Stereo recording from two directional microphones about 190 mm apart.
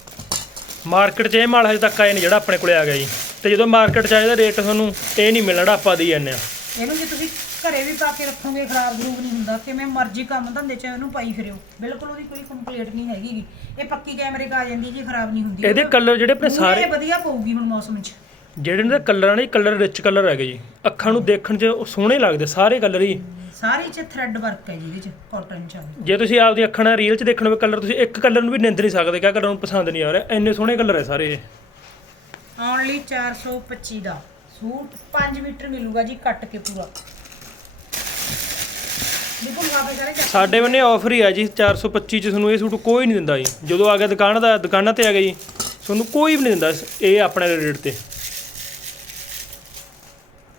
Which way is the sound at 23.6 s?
70° right (ahead or behind).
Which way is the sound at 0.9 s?
Centre (ahead or behind).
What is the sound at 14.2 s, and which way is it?
A woman's voice, 75° right (ahead or behind).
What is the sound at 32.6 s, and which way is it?
A woman's voice, 70° right (ahead or behind).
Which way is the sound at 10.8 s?
65° right (ahead or behind).